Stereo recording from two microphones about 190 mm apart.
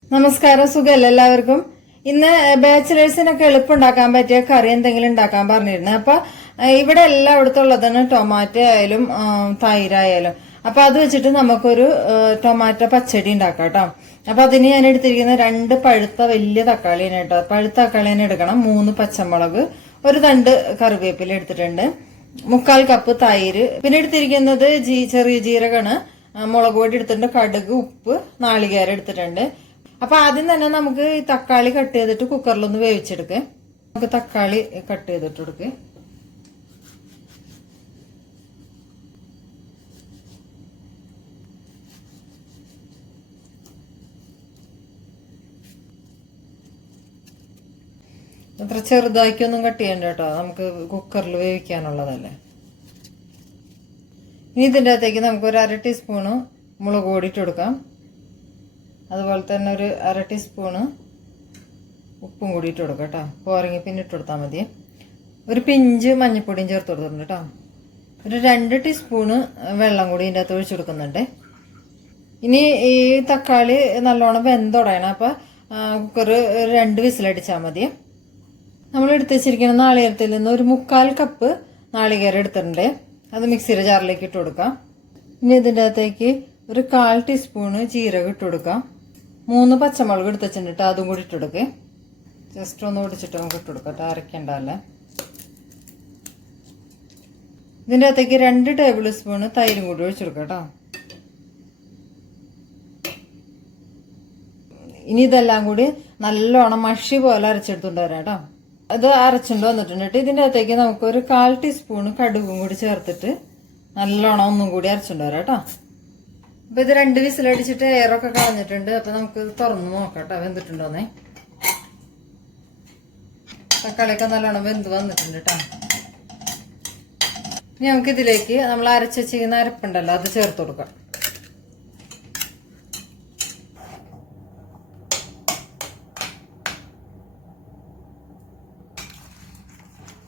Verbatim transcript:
നമസ്കാരം, സുഖമല്ല എല്ലാവർക്കും. ഇന്ന് ബാച്ചിലേഴ്സിനൊക്കെ എളുപ്പം ഉണ്ടാക്കാൻ പറ്റിയ കറി എന്തെങ്കിലും ഉണ്ടാക്കാൻ പറഞ്ഞിരുന്നു. അപ്പൊ ഇവിടെ എല്ലായിടത്തും ഉള്ളതാണ് ടൊമാറ്റോ ആയാലും തൈരായാലും. അപ്പൊ അത് വെച്ചിട്ട് നമുക്കൊരു ടൊമാറ്റോ പച്ചടി ഉണ്ടാക്കാം കേട്ടോ. അപ്പൊ അതിന് ഞാൻ എടുത്തിരിക്കുന്ന രണ്ട് പഴുത്ത വലിയ തക്കാളിയാണ് കേട്ടോ. പഴുത്ത തക്കാളിനെ എടുക്കണം, മൂന്ന് പച്ചമുളക്, ഒരു തണ്ട് കറിവേപ്പില എടുത്തിട്ടുണ്ട്, മുക്കാൽ കപ്പ് തൈര്, പിന്നെ എടുത്തിരിക്കുന്നത് ജീ ചെറിയ ജീരകമാണ്, മുളക് പൊടി എടുത്തിട്ടുണ്ട്, കടുക്, ഉപ്പ്, നാളികേരം എടുത്തിട്ടുണ്ട്. അപ്പൊ ആദ്യം തന്നെ നമുക്ക് ഈ തക്കാളി കട്ട് ചെയ്തിട്ട് കുക്കറിലൊന്ന് വേവിച്ചെടുക്കേ. നമുക്ക് തക്കാളി കട്ട് ചെയ്തിട്ട് കൊടുക്കേ. അത്ര ചെറുതാക്കിയൊന്നും കട്ട് ചെയ്യണ്ട കേട്ടോ, നമുക്ക് കുക്കറിൽ വേവിക്കാനുള്ളതല്ലേ. ഇനി ഇതിൻ്റെ അകത്തേക്ക് നമുക്ക് ഒരു അര ടീസ്പൂണ് മുളക് പൊടി ഇട്ട് കൊടുക്കാം. അതുപോലെ തന്നെ ഒരു അര ടീസ്പൂണ് ഉപ്പും കൂടി ഇട്ട് കൊടുക്കാം കേട്ടോ. പോരങ്ങി പിന്നെ ഇട്ട് കൊടുത്താൽ മതി. ഒരു പിഞ്ച് മഞ്ഞൾപ്പൊടിയും ചേർത്ത് കൊടുത്തിട്ടുണ്ട് കേട്ടോ. ഒരു രണ്ട് ടീസ്പൂണ് വെള്ളം കൂടി ഇതിൻ്റെ അകത്ത് ഒഴിച്ചു കൊടുക്കുന്നുണ്ട്. ഇനി ഈ തക്കാളി നല്ലോണം വെന്തുടയണം. അപ്പം കുക്കർ രണ്ട് വിസിലടിച്ചാൽ മതി. നമ്മൾ എടുത്ത് വെച്ചിരിക്കുന്ന നാളികേരത്തിൽ നിന്ന് ഒരു മുക്കാൽ കപ്പ് നാളികേരം എടുത്തിട്ടുണ്ട്. അത് മിക്സിയുടെ ജാറിലേക്ക് ഇട്ട് കൊടുക്കാം. ഇനി ഇതിൻ്റെ അകത്തേക്ക് ഒരു കാൽ ടീസ്പൂണ് ജീരകം ഇട്ട് കൊടുക്കാം. മൂന്ന് പച്ചമുളക് എടുത്ത് വെച്ചിട്ട് അതും കൂടി ഇട്ട് കൊടുക്കേ. ജസ്റ്റ് ഒന്ന് ഒടിച്ചിട്ട് നമുക്ക് ഇട്ട് കൊടുക്കട്ടെ, അരയ്ക്കണ്ടല്ലേ. ഇതിൻ്റെ അകത്തേക്ക് രണ്ട് ടേബിൾ സ്പൂണ് തൈരും കൂടി ഒഴിച്ചു കൊടുക്കാം കേട്ടോ. ഇനി ഇതെല്ലാം കൂടി നല്ലോണം മഷി പോലെ അരച്ചെടുത്തുകൊണ്ട് വരാം കേട്ടോ. അത് അരച്ചുകൊണ്ട് വന്നിട്ടുണ്ട്. ഇതിൻ്റെ അകത്തേക്ക് നമുക്ക് ഒരു കാൽ ടീസ്പൂണ് കടുകും കൂടി ചേർത്തിട്ട് നല്ലോണം ഒന്നും കൂടി അരച്ചുകൊണ്ട് വരാം കേട്ടോ. അപ്പൊ ഇത് രണ്ട് വിസിലടിച്ചിട്ട് എയറൊക്കെ കളഞ്ഞിട്ടുണ്ട്. അപ്പൊ നമുക്ക് തുറന്ന് നോക്കാം കേട്ടോ വെന്തിട്ടുണ്ടോന്നേ. തക്കാളിയൊക്കെ നല്ലോണം വെന്ത് വന്നിട്ടുണ്ട് കേട്ടോ. ഇനി നമുക്ക് ഇതിലേക്ക് നമ്മൾ അരച്ച് വെച്ചിരിക്കുന്ന അരപ്പുണ്ടല്ലോ അത് ചേർത്ത് കൊടുക്കാം.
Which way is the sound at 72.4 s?
35° left (ahead or behind).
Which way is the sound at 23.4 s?
40° left (ahead or behind).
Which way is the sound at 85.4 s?
30° left (ahead or behind).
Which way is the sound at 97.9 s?
35° left (ahead or behind).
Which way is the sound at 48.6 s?
45° left (ahead or behind).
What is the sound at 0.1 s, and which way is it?
Speech, 40° left (ahead or behind).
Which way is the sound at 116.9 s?
45° left (ahead or behind).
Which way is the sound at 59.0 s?
45° left (ahead or behind).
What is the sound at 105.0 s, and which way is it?
A woman's voice, 30° left (ahead or behind).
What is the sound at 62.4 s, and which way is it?
A woman's voice, 45° left (ahead or behind).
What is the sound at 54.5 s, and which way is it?
A woman's voice, 40° left (ahead or behind).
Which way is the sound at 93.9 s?
35° left (ahead or behind).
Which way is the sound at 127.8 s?
45° left (ahead or behind).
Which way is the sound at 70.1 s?
45° left (ahead or behind).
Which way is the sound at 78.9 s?
35° left (ahead or behind).